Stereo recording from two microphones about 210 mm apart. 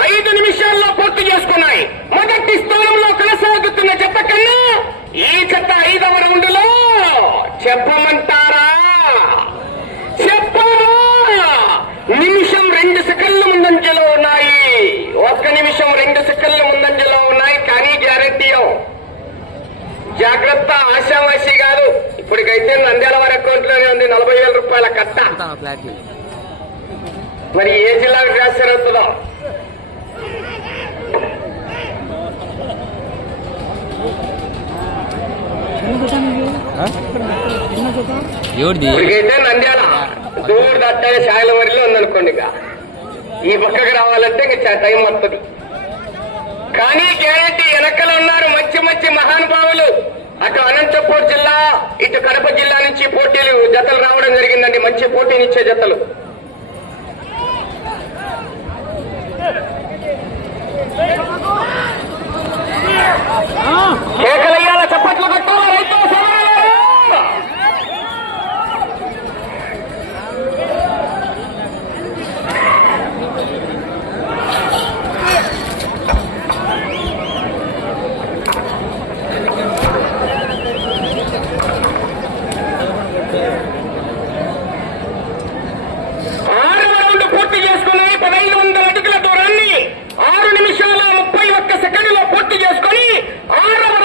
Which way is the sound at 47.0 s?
45° left (ahead or behind).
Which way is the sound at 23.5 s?
45° left (ahead or behind).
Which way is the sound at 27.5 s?
50° left (ahead or behind).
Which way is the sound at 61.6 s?
Centre (ahead or behind).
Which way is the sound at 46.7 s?
45° left (ahead or behind).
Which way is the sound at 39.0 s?
50° left (ahead or behind).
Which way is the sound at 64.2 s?
Centre (ahead or behind).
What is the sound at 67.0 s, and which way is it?
Crowd, 50° right (ahead or behind).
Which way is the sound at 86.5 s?
60° right (ahead or behind).